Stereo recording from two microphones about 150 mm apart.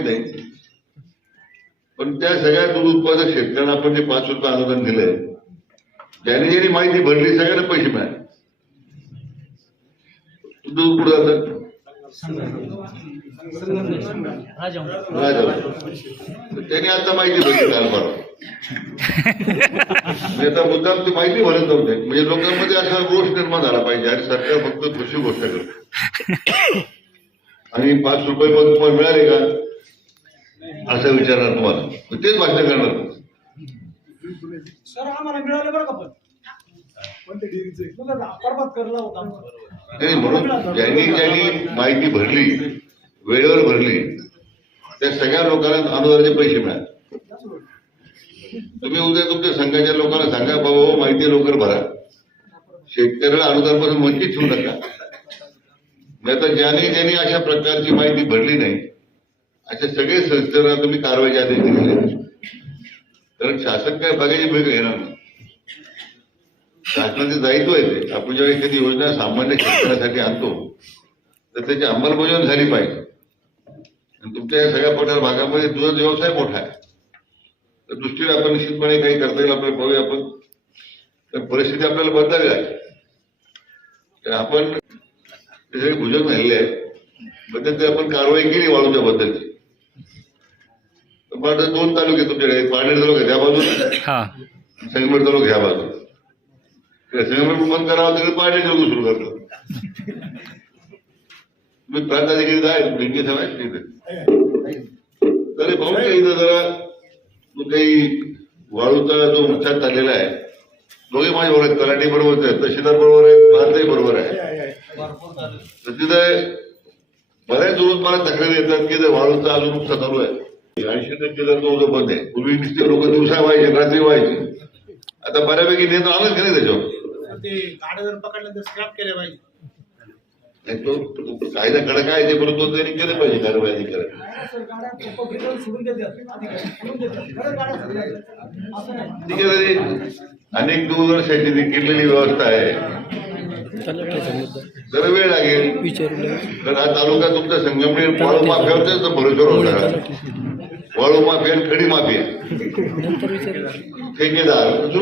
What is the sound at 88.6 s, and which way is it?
A man's voice, 20° left (ahead or behind).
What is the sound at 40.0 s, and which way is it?
A man's voice, 25° left (ahead or behind).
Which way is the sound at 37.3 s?
40° left (ahead or behind).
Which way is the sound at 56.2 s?
25° left (ahead or behind).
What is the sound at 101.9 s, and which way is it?
A man's voice, 20° left (ahead or behind).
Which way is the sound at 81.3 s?
20° left (ahead or behind).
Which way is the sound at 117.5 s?
20° left (ahead or behind).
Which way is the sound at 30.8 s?
25° left (ahead or behind).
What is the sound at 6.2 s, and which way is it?
A man's voice, 25° left (ahead or behind).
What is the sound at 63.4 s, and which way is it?
A man's voice, 25° left (ahead or behind).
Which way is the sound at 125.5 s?
15° left (ahead or behind).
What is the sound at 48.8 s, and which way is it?
A man's voice, 25° left (ahead or behind).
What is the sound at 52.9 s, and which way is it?
A man's voice, 25° left (ahead or behind).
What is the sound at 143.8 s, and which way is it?
Speech, 50° left (ahead or behind).